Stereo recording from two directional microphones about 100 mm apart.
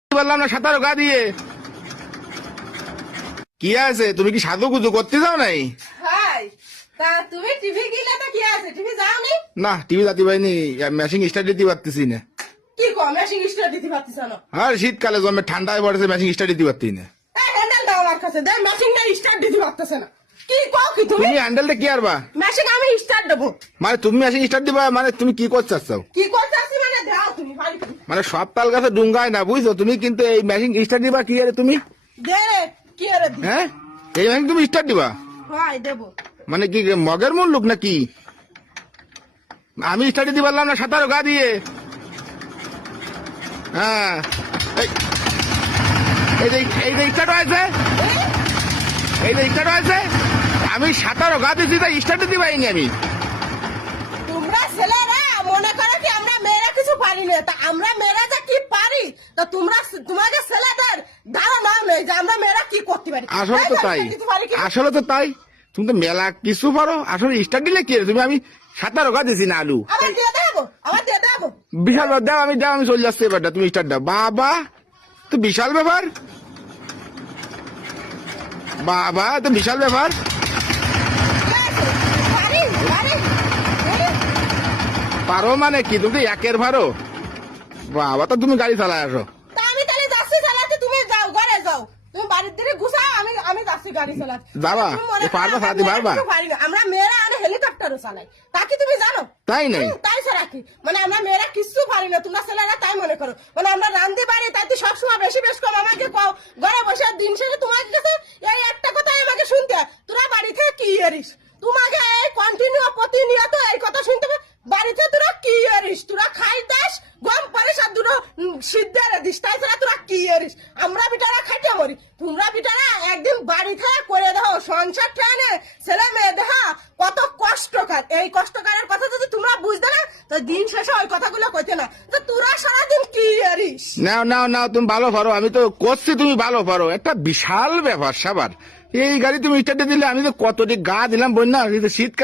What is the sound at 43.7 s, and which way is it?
A man's voice, centre (ahead or behind).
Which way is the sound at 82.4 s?
35° right (ahead or behind).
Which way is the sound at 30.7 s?
20° right (ahead or behind).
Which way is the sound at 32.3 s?
40° right (ahead or behind).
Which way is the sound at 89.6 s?
45° right (ahead or behind).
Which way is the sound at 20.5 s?
45° right (ahead or behind).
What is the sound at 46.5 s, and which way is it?
A man's voice, 15° right (ahead or behind).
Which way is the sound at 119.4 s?
40° right (ahead or behind).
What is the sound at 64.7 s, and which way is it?
Speech, 10° right (ahead or behind).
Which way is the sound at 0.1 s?
15° right (ahead or behind).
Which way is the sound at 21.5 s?
15° right (ahead or behind).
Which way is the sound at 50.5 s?
Centre (ahead or behind).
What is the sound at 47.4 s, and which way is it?
Speech, 15° right (ahead or behind).